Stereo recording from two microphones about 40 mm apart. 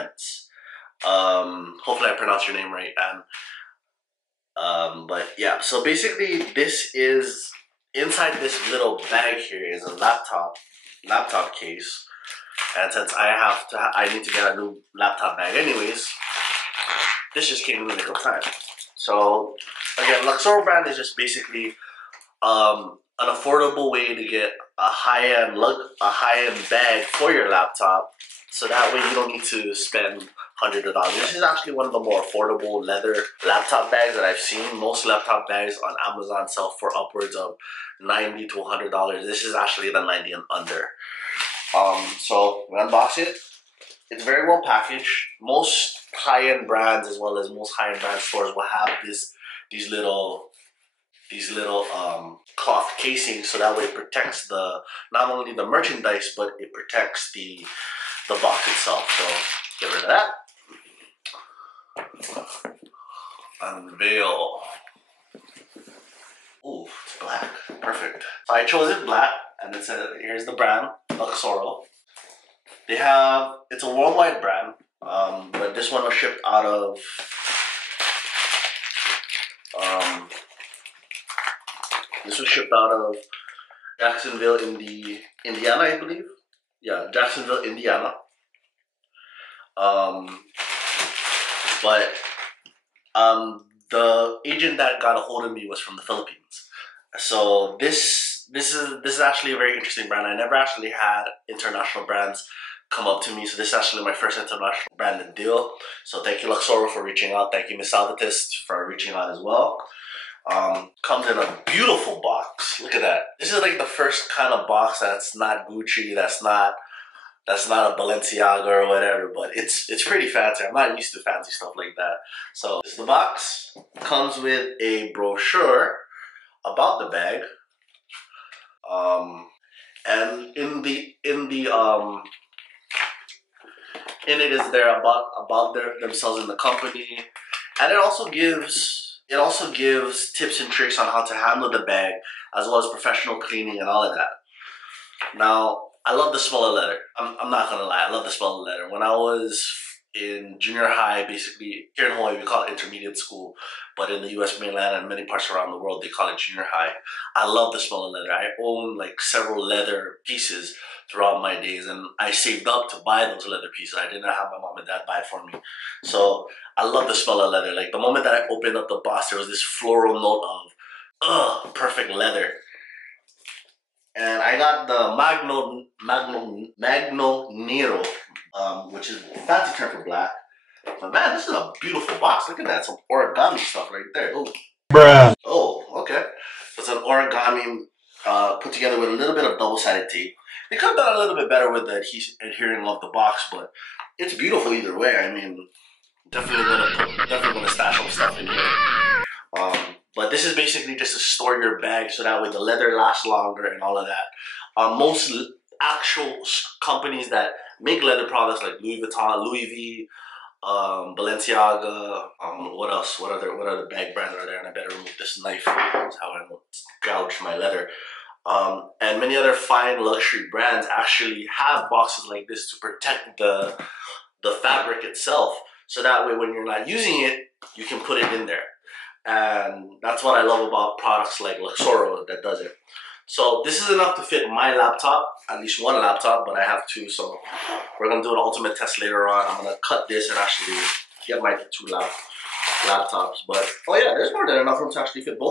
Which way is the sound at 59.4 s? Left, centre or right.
Right.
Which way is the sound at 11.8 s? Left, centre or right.
Centre.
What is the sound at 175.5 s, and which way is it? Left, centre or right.
Speech, centre.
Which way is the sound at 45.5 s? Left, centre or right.
Centre.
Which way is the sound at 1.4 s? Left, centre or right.
Centre.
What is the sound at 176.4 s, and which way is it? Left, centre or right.
Speech, right.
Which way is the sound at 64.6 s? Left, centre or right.
Right.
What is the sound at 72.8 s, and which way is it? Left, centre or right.
Speech, centre.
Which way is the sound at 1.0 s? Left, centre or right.
Centre.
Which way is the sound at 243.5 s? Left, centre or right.
Centre.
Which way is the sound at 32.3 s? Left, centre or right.
Centre.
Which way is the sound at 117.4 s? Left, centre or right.
Centre.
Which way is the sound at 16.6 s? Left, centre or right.
Centre.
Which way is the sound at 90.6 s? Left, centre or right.
Centre.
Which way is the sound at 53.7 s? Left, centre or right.
Right.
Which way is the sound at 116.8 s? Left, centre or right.
Centre.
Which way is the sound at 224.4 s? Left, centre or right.
Centre.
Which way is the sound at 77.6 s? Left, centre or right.
Right.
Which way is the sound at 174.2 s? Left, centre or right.
Centre.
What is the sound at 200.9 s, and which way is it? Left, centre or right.
Speech, centre.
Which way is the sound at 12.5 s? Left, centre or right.
Centre.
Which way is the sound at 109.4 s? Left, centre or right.
Centre.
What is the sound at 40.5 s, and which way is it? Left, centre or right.
Speech, right.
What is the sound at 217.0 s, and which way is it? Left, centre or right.
Speech, centre.